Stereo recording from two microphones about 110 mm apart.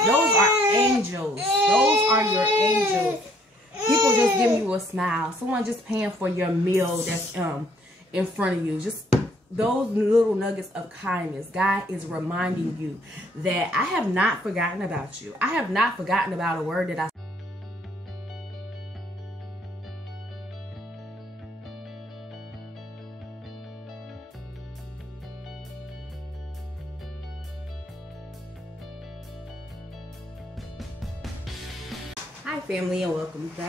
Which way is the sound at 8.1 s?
10° right (ahead or behind).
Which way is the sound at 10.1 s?
10° right (ahead or behind).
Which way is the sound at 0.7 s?
20° right (ahead or behind).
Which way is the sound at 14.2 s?
5° right (ahead or behind).